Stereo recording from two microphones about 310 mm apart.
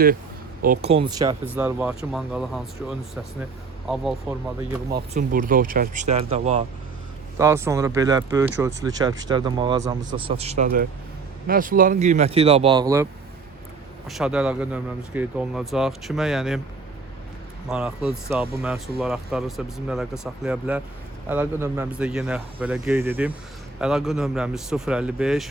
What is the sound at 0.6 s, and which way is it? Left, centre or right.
Speech, right.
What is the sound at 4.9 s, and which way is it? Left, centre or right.
Speech, right.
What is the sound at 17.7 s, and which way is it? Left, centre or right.
Speech, centre.